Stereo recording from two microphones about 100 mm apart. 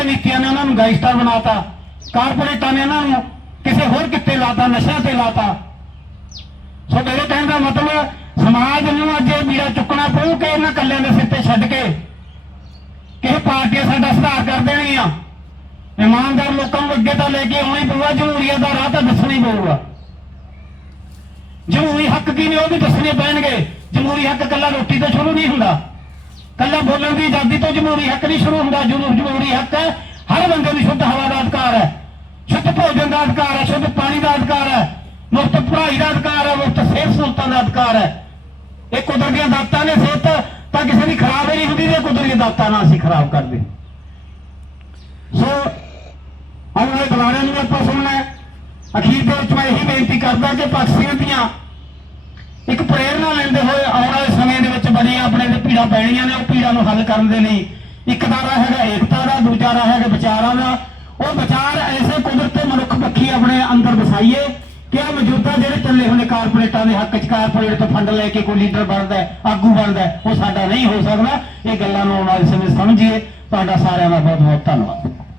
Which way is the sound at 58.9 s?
15° left (ahead or behind).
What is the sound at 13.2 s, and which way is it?
A man's voice, 10° right (ahead or behind).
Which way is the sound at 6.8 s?
10° right (ahead or behind).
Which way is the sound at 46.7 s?
25° left (ahead or behind).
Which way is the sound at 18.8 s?
5° right (ahead or behind).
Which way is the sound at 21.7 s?
5° right (ahead or behind).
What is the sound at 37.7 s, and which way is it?
A man's voice, 5° left (ahead or behind).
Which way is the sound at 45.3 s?
25° left (ahead or behind).